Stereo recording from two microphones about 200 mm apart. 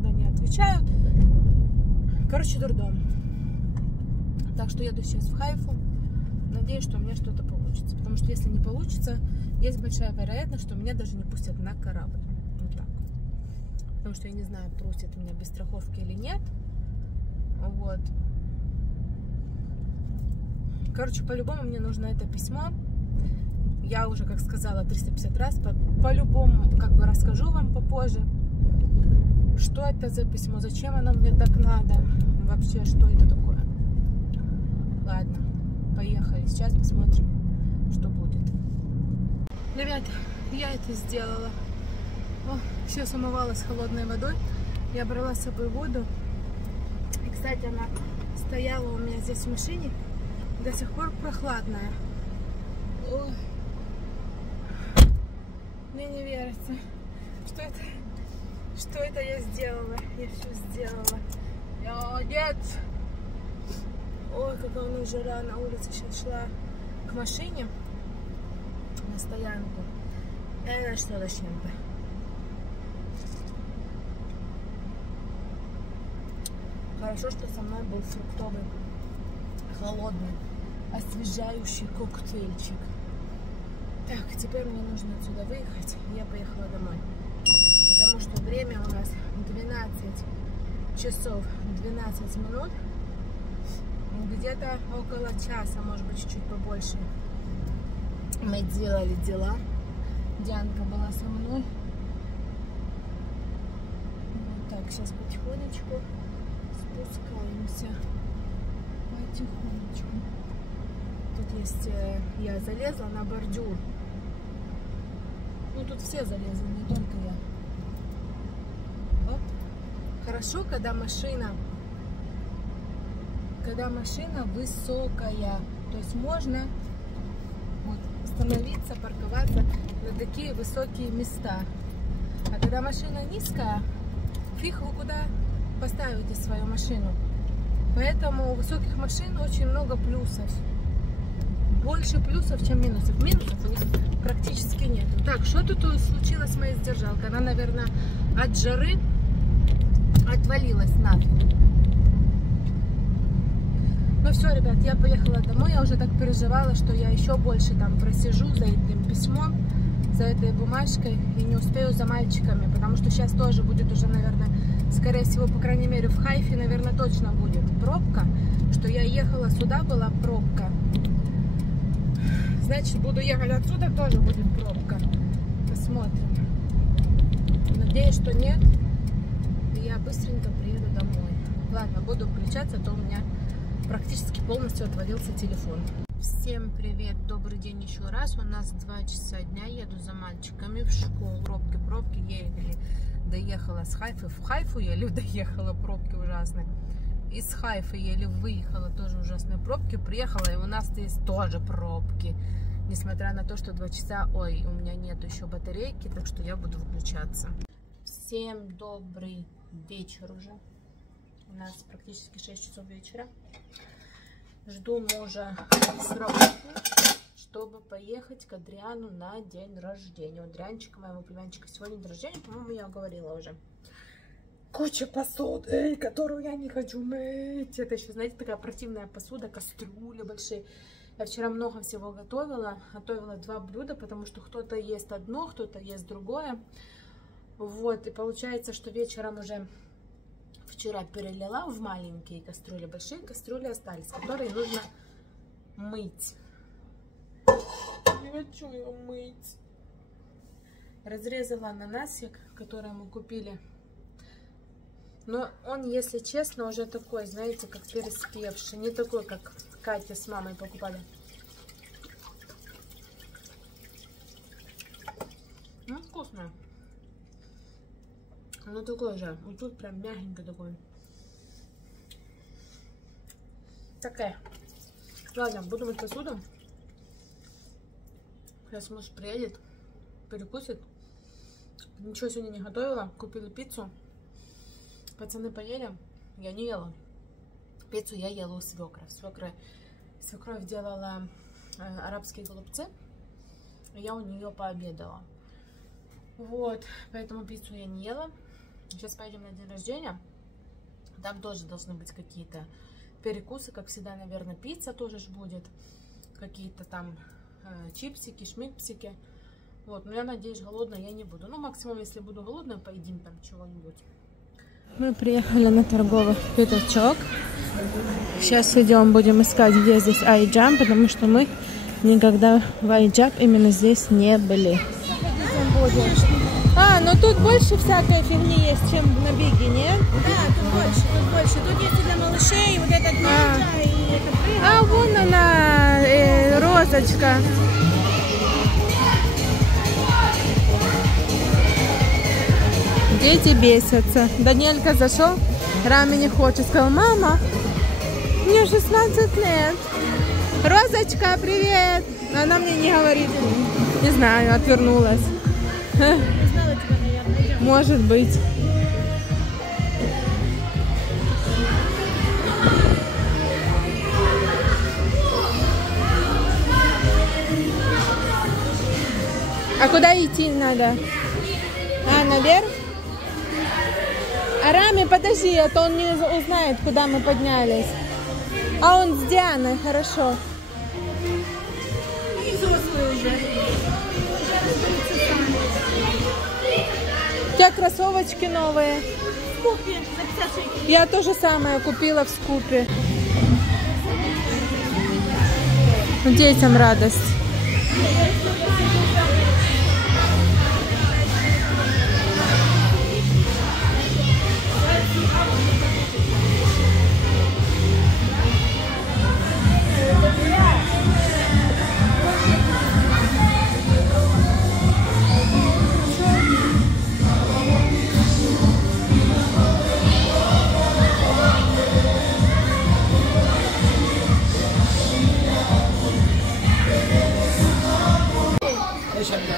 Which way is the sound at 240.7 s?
5° left (ahead or behind).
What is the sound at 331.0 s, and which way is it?
Speech, 70° left (ahead or behind).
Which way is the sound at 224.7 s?
5° left (ahead or behind).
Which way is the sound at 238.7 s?
10° left (ahead or behind).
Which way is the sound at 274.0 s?
5° left (ahead or behind).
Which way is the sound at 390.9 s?
35° left (ahead or behind).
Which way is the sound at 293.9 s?
10° left (ahead or behind).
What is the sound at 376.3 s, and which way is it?
A woman's voice, 35° left (ahead or behind).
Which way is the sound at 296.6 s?
5° left (ahead or behind).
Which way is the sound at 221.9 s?
5° left (ahead or behind).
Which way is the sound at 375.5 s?
5° right (ahead or behind).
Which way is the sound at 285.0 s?
10° left (ahead or behind).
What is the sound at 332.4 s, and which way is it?
Music, 55° left (ahead or behind).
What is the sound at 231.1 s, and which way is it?
A woman's voice, centre (ahead or behind).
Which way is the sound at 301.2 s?
5° left (ahead or behind).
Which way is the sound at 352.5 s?
40° left (ahead or behind).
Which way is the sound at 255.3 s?
5° left (ahead or behind).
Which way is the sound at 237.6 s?
10° left (ahead or behind).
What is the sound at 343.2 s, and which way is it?
A woman's voice, 25° left (ahead or behind).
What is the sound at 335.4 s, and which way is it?
Cat, 5° left (ahead or behind).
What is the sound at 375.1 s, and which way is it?
Speech, 5° left (ahead or behind).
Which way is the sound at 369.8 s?
20° left (ahead or behind).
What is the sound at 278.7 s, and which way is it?
A woman's voice, 5° left (ahead or behind).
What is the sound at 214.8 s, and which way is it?
Cutlery, 10° left (ahead or behind).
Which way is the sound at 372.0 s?
35° left (ahead or behind).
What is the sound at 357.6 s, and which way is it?
Speech, 40° left (ahead or behind).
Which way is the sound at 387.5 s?
25° left (ahead or behind).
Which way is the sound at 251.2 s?
15° left (ahead or behind).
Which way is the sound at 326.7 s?
20° left (ahead or behind).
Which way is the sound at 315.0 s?
30° left (ahead or behind).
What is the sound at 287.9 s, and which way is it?
A woman's voice, 5° left (ahead or behind).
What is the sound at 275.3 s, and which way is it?
Speech, 5° left (ahead or behind).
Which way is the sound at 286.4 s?
5° left (ahead or behind).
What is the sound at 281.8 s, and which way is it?
A woman's voice, centre (ahead or behind).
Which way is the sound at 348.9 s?
15° left (ahead or behind).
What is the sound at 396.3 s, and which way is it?
A woman's voice, 20° left (ahead or behind).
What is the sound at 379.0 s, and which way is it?
A woman's voice, 10° left (ahead or behind).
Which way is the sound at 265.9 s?
5° left (ahead or behind).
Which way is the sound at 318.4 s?
40° left (ahead or behind).